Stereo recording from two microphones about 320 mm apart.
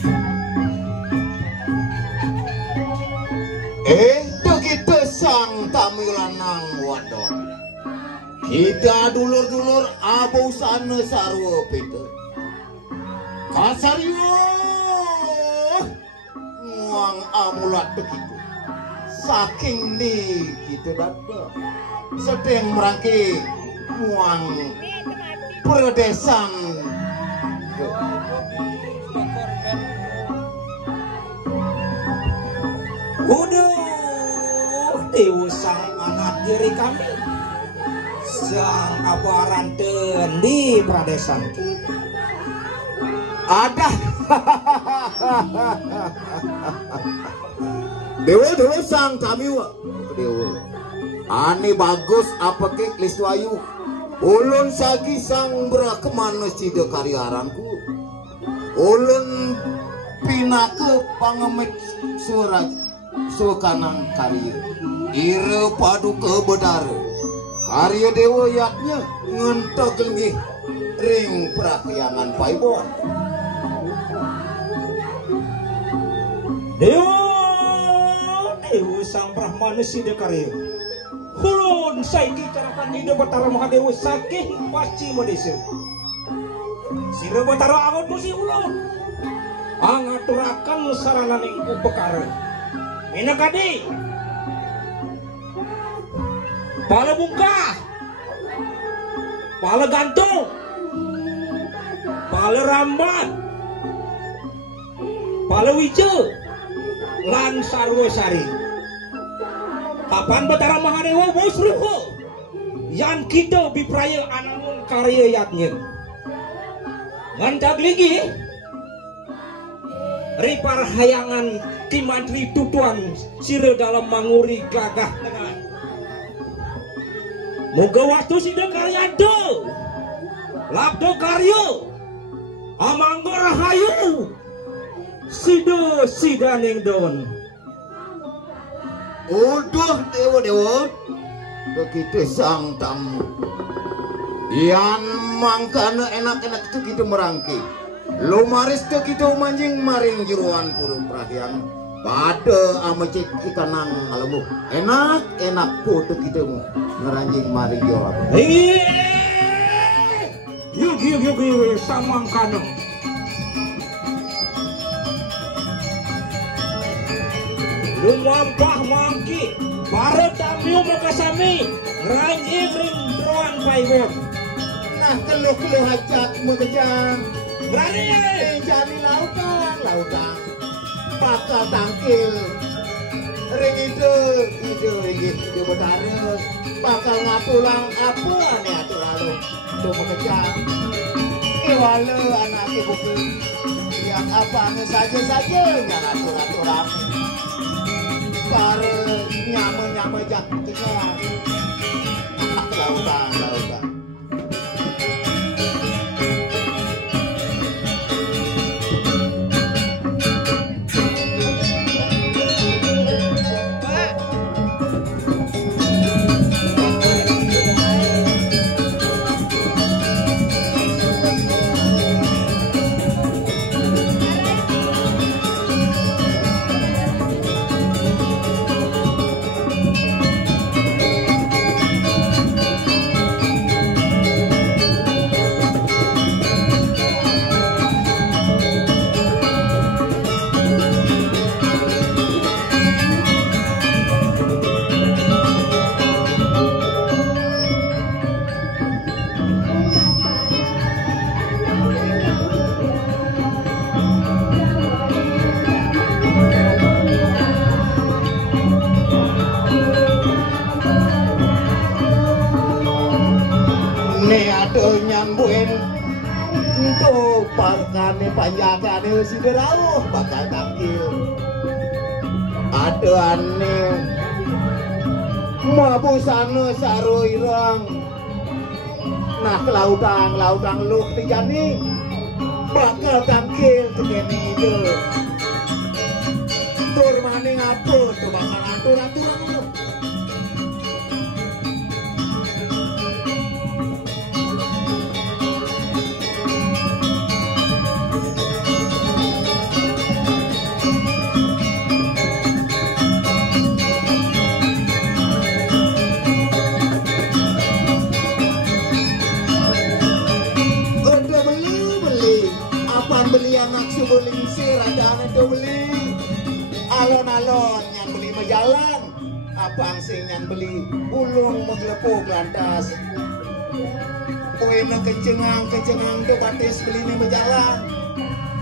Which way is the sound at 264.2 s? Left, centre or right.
Left.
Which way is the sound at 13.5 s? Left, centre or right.
Left.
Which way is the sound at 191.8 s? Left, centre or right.
Left.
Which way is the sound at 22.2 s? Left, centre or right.
Left.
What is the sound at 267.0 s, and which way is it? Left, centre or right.
Music, left.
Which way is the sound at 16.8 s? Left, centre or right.
Left.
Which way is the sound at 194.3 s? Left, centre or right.
Left.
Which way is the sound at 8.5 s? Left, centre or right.
Left.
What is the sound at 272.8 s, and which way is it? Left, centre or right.
Music, centre.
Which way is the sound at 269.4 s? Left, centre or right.
Left.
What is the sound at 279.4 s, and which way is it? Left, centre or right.
Speech, centre.